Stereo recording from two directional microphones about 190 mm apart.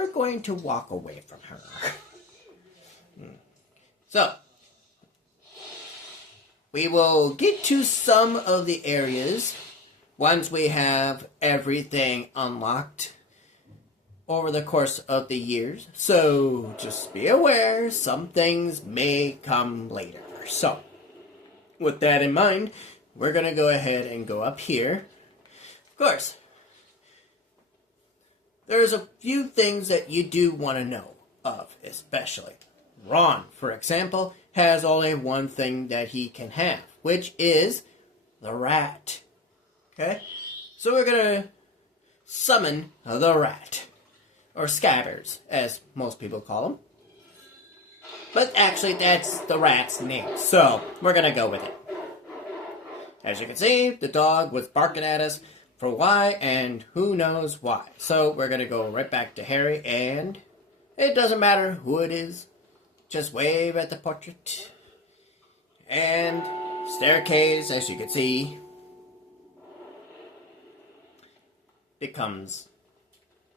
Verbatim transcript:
We're going to walk away from her. So, we will get to some of the areas once we have everything unlocked over the course of the years. So, just be aware, some things may come later. So, with that in mind, we're going to go ahead and go up here. Of course, there's a few things that you do want to know of, especially. Ron, for example, has only one thing that he can have, which is the rat. Okay? So we're going to summon the rat, or Scabbers, as most people call him. But actually, that's the rat's name, so we're going to go with it. As you can see, the dog was barking at us for why, and who knows why. So we're going to go right back to Harry, and it doesn't matter who it is. Just wave at the portrait. And staircase, as you can see, becomes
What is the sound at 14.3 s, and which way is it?
Speech, 35° left (ahead or behind).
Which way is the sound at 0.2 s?
35° left (ahead or behind).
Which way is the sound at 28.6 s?
35° left (ahead or behind).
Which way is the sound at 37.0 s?
40° left (ahead or behind).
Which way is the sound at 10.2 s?
40° left (ahead or behind).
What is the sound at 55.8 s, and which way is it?
Speech, 30° left (ahead or behind).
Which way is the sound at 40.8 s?
40° left (ahead or behind).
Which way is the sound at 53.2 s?
35° left (ahead or behind).